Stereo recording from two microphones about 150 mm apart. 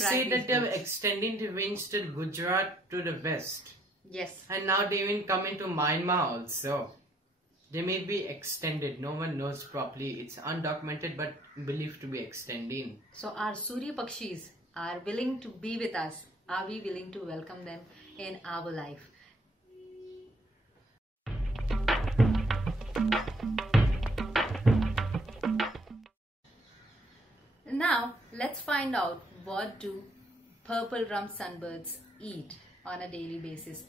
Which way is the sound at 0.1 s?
15° right (ahead or behind).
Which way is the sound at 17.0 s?
5° left (ahead or behind).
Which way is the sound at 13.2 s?
5° left (ahead or behind).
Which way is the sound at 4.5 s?
20° right (ahead or behind).